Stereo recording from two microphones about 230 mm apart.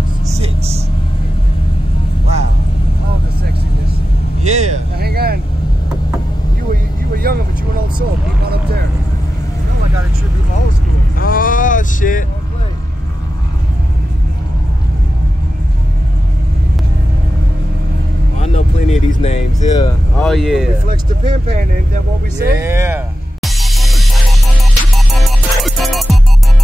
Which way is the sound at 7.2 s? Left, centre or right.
Right.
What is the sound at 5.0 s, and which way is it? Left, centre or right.
Vehicle, right.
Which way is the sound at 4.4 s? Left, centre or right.
Right.